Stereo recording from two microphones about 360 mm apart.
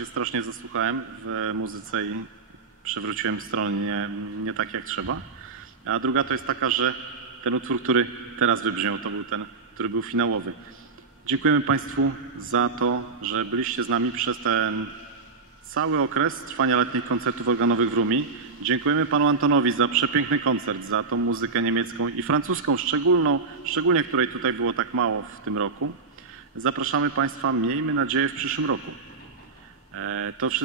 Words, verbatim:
Strasznie zasłuchałem w muzyce i przewróciłem stronę nie, nie tak jak trzeba. A druga to jest taka, że ten utwór, który teraz wybrzmiał, to był ten, który był finałowy. Dziękujemy Państwu za to, że byliście z nami przez ten cały okres trwania letnich koncertów organowych w Rumi. Dziękujemy Panu Antonowi za przepiękny koncert, za tą muzykę niemiecką i francuską, szczególną, szczególnie której tutaj było tak mało w tym roku. Zapraszamy Państwa, miejmy nadzieję, w przyszłym roku. To wszystko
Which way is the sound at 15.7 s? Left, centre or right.
Right.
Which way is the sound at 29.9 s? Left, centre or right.
Right.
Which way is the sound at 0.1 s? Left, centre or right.
Right.